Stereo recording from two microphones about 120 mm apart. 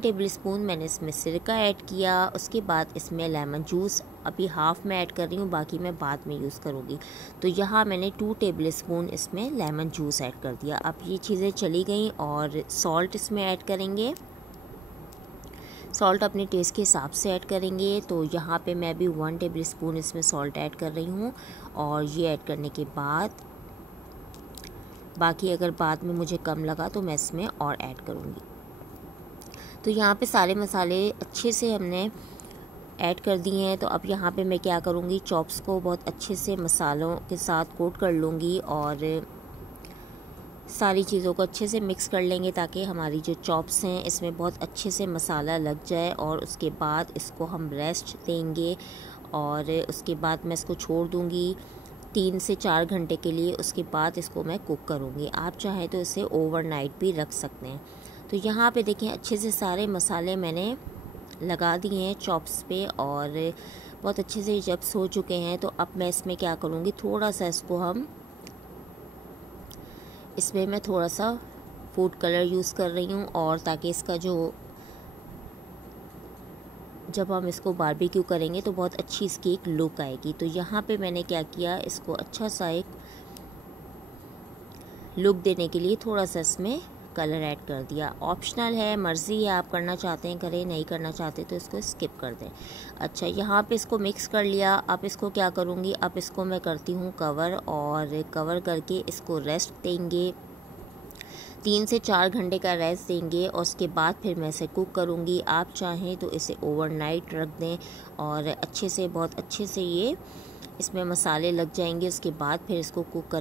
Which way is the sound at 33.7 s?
70° right (ahead or behind).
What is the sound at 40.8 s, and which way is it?
A woman's voice, 25° right (ahead or behind).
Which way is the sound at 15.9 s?
25° right (ahead or behind).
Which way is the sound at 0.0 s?
20° right (ahead or behind).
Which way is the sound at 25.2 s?
25° right (ahead or behind).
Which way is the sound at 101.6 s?
25° right (ahead or behind).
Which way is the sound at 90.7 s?
25° right (ahead or behind).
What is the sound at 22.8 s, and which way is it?
A woman's voice, 25° right (ahead or behind).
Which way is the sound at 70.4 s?
25° right (ahead or behind).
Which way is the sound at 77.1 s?
30° right (ahead or behind).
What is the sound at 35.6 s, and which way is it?
A woman's voice, 20° right (ahead or behind).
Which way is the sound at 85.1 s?
25° right (ahead or behind).